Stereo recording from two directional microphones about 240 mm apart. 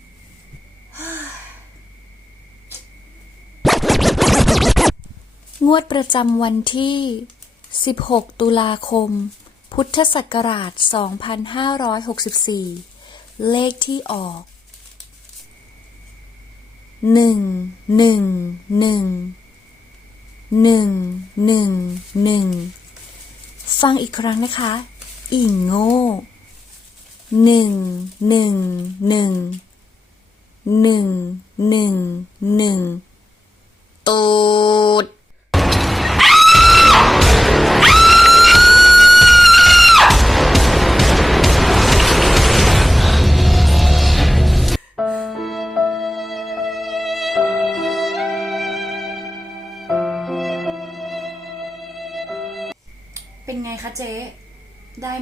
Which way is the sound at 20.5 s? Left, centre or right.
Centre.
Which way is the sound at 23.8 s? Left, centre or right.
Centre.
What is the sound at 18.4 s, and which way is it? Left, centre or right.
Speech, centre.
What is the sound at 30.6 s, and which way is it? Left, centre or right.
Speech, centre.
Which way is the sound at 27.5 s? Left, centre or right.
Centre.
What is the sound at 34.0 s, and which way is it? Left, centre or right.
Speech, centre.